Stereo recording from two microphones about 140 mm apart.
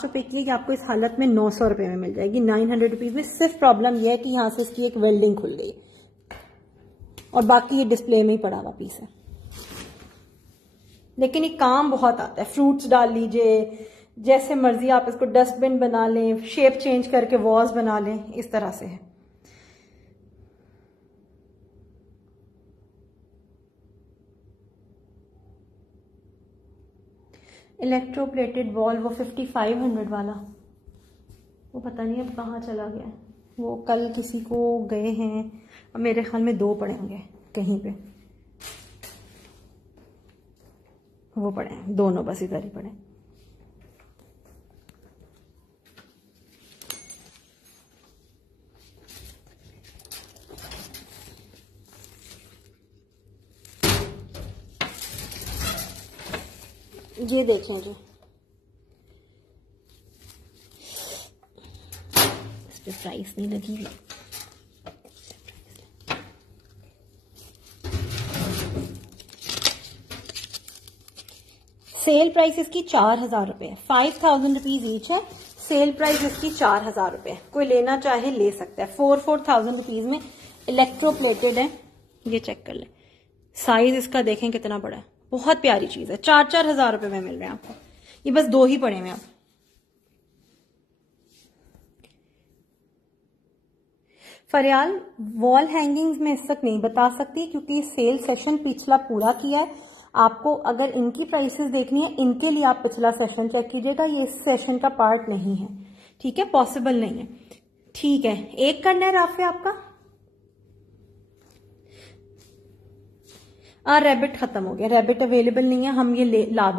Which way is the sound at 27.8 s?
10° right (ahead or behind).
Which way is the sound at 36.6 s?
20° right (ahead or behind).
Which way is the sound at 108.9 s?
15° right (ahead or behind).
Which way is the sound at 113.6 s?
5° right (ahead or behind).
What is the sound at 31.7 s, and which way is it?
A woman's voice, centre (ahead or behind).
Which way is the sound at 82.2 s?
Centre (ahead or behind).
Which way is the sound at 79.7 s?
35° right (ahead or behind).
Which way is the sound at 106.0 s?
Centre (ahead or behind).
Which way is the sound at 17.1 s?
15° right (ahead or behind).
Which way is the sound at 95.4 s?
15° right (ahead or behind).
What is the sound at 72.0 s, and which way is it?
A woman's voice, 35° right (ahead or behind).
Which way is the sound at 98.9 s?
30° right (ahead or behind).